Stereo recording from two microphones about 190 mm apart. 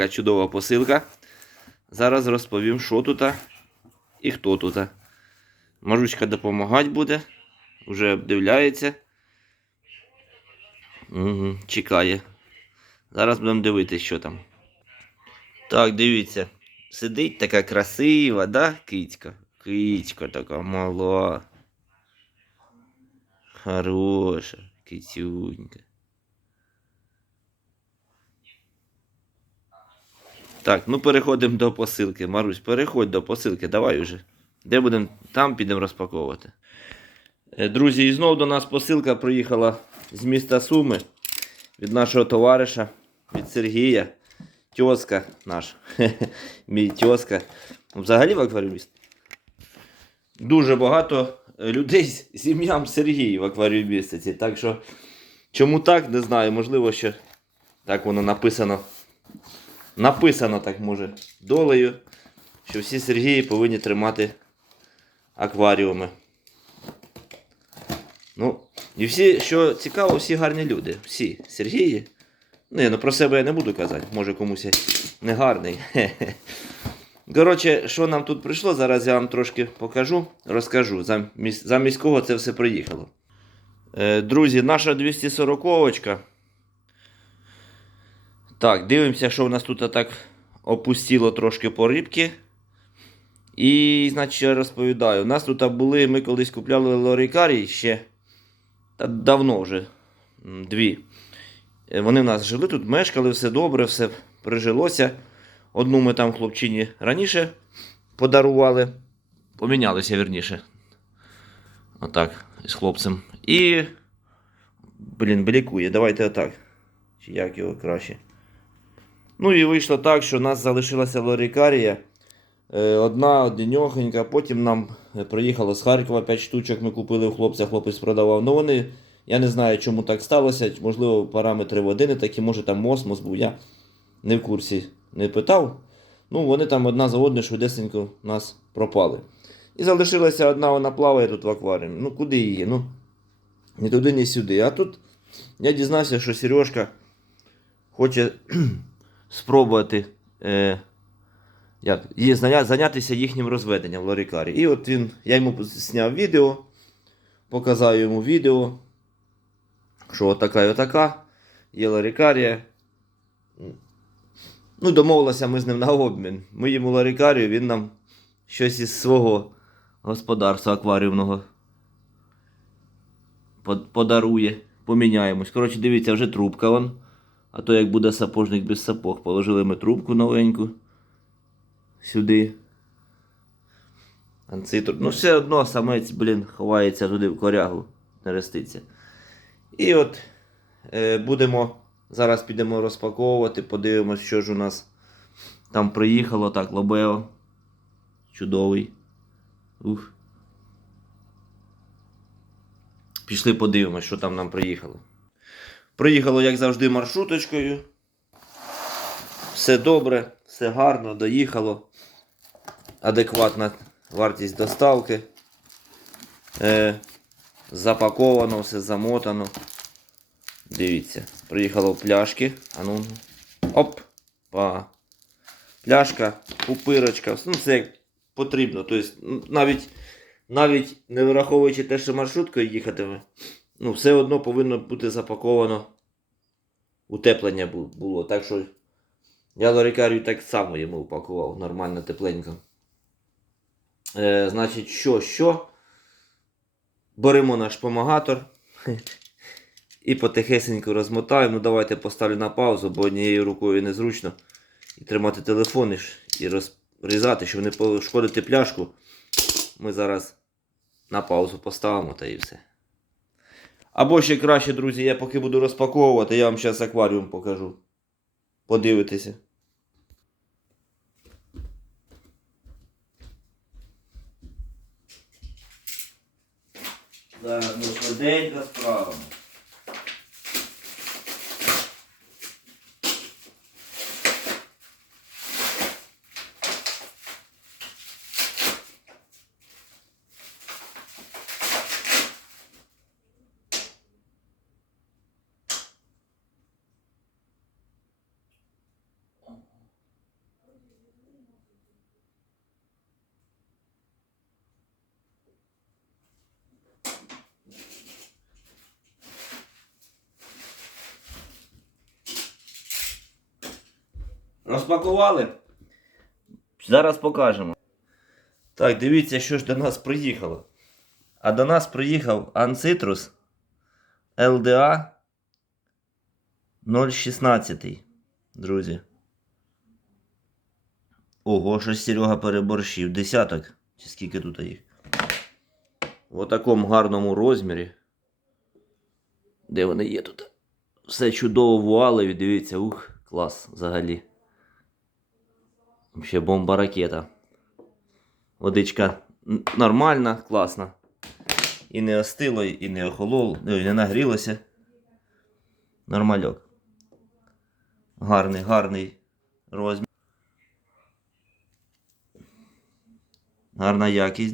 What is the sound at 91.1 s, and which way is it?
Speech, 5° left (ahead or behind).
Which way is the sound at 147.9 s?
15° left (ahead or behind).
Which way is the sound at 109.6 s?
5° left (ahead or behind).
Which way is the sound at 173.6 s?
5° left (ahead or behind).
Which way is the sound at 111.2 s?
5° left (ahead or behind).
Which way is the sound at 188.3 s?
10° left (ahead or behind).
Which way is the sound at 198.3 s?
5° left (ahead or behind).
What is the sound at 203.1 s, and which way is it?
Speech, 10° left (ahead or behind).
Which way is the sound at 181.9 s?
15° left (ahead or behind).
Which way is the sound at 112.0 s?
5° left (ahead or behind).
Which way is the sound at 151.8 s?
15° left (ahead or behind).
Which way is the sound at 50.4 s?
Centre (ahead or behind).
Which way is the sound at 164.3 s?
20° left (ahead or behind).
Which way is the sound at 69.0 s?
Centre (ahead or behind).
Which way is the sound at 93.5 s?
10° left (ahead or behind).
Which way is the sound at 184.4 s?
10° left (ahead or behind).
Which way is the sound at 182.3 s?
15° left (ahead or behind).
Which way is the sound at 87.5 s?
5° left (ahead or behind).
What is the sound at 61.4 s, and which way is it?
Speech, centre (ahead or behind).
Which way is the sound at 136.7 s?
25° left (ahead or behind).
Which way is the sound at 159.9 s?
20° left (ahead or behind).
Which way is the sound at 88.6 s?
10° left (ahead or behind).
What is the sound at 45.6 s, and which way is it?
Speech, centre (ahead or behind).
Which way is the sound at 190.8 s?
15° left (ahead or behind).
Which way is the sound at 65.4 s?
Centre (ahead or behind).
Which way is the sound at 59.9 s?
5° left (ahead or behind).